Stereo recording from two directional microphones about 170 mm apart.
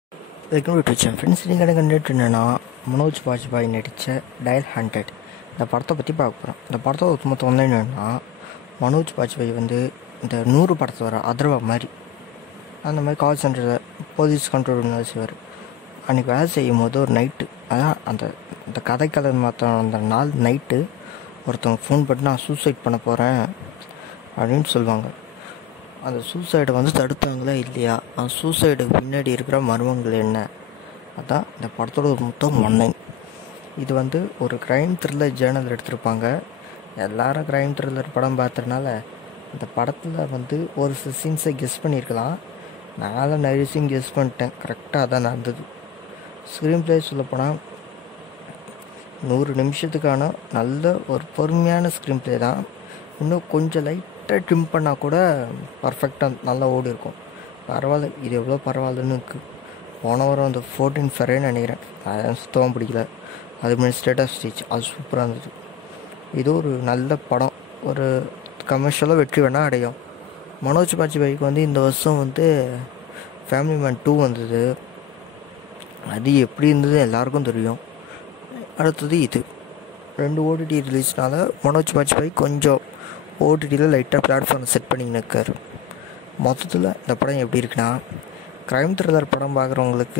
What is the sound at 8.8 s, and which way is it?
Speech, 65° left (ahead or behind).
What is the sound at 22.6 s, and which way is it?
Speech, 70° left (ahead or behind).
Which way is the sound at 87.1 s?
75° left (ahead or behind).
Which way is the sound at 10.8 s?
80° left.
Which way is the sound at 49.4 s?
60° left (ahead or behind).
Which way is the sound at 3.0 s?
55° left (ahead or behind).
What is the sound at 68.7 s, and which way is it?
Speech, 65° left (ahead or behind).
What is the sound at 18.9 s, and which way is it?
Speech, 70° left (ahead or behind).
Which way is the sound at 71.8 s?
65° left (ahead or behind).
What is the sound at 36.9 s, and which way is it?
Speech, 90° left.